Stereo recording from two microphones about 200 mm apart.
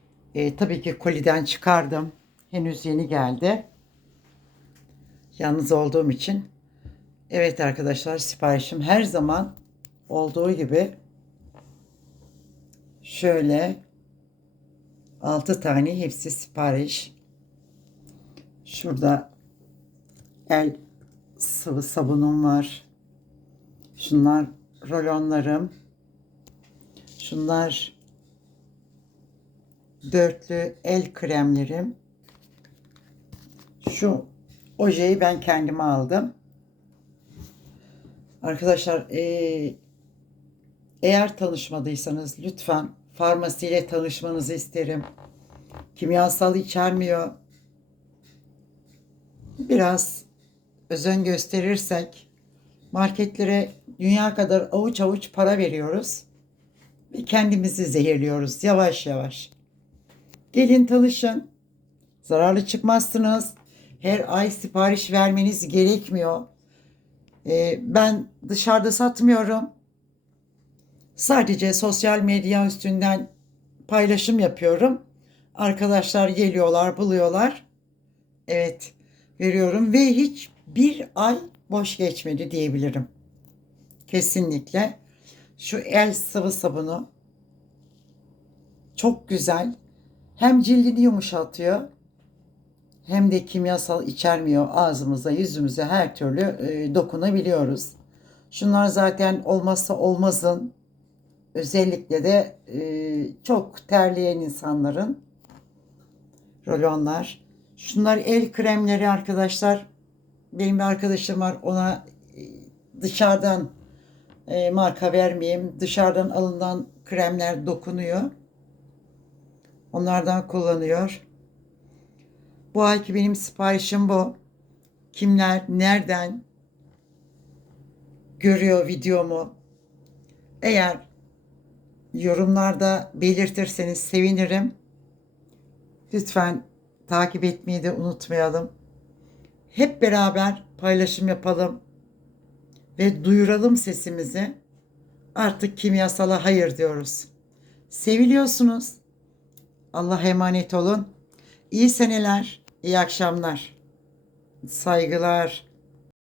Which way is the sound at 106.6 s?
5° left (ahead or behind).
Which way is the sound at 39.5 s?
35° right (ahead or behind).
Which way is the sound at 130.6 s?
50° right (ahead or behind).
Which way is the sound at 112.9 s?
5° left (ahead or behind).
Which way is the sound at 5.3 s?
Centre (ahead or behind).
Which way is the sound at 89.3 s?
50° right (ahead or behind).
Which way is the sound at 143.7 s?
5° left (ahead or behind).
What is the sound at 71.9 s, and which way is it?
Speech, 5° left (ahead or behind).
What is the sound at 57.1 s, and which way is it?
Speech, 5° left (ahead or behind).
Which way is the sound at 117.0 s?
5° left (ahead or behind).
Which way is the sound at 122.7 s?
5° left (ahead or behind).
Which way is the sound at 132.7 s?
5° left (ahead or behind).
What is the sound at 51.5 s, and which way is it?
Speech, centre (ahead or behind).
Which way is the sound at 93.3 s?
5° left (ahead or behind).